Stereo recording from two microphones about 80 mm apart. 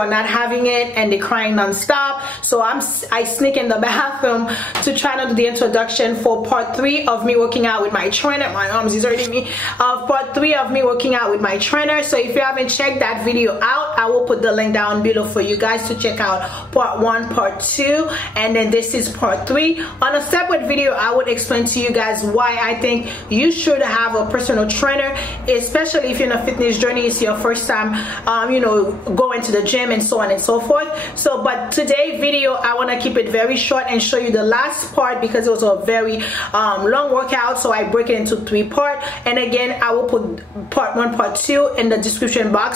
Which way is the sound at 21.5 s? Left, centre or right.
Centre.